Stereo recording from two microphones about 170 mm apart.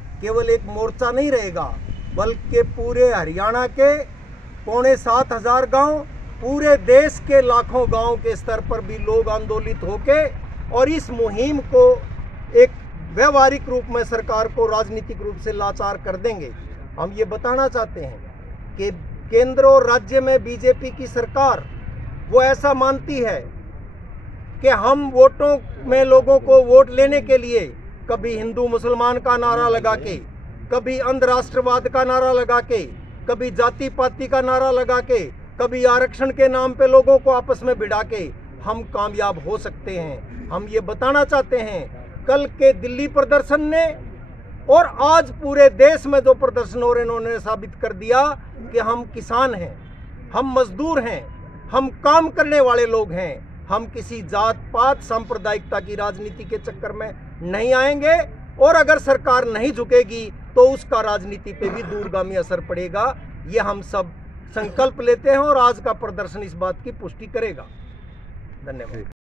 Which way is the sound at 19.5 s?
25° left (ahead or behind).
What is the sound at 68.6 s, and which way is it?
A man's voice, 10° left (ahead or behind).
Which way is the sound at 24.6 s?
10° left (ahead or behind).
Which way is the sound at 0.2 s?
10° right (ahead or behind).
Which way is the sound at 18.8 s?
20° left (ahead or behind).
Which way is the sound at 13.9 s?
20° left (ahead or behind).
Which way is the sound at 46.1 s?
5° left (ahead or behind).